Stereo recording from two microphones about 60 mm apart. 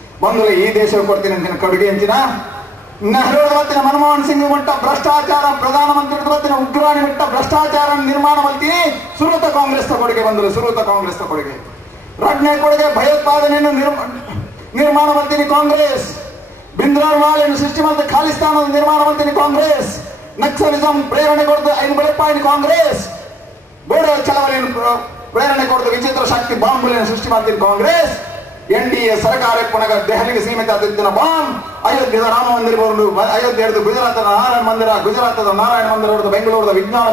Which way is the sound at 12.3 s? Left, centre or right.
Right.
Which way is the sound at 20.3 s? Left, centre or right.
Right.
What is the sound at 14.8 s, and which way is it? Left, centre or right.
A man's voice, right.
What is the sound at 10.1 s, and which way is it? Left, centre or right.
A man's voice, right.